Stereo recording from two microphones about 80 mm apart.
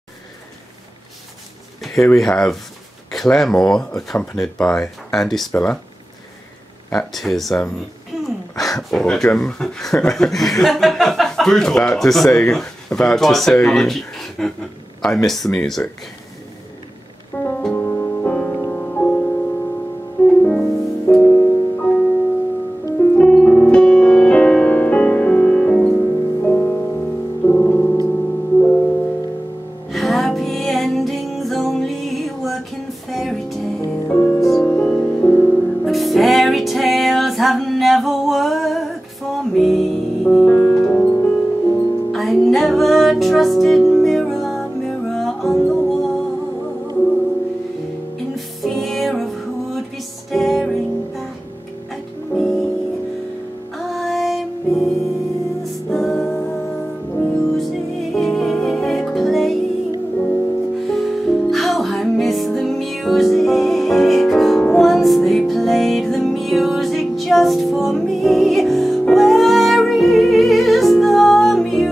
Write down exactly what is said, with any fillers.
Here we have Claire Moore accompanied by Andy Spiller at his um, organ, about to sing, about to sing I Miss the Music. Happy endings only work in fairy tales, but fairy tales have never worked for me. I never trusted mirror, mirror on the wall, in fear of who'd be staring back at me. I miss the music playing. How I miss the music. Once they played the music just for me.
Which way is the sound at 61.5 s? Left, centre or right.
Centre.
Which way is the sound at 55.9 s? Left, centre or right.
Centre.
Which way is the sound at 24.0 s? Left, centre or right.
Centre.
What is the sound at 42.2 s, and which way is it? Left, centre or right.
Music, centre.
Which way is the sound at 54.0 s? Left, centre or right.
Centre.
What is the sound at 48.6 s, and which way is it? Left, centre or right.
Music, centre.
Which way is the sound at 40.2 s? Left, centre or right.
Centre.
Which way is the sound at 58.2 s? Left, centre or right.
Centre.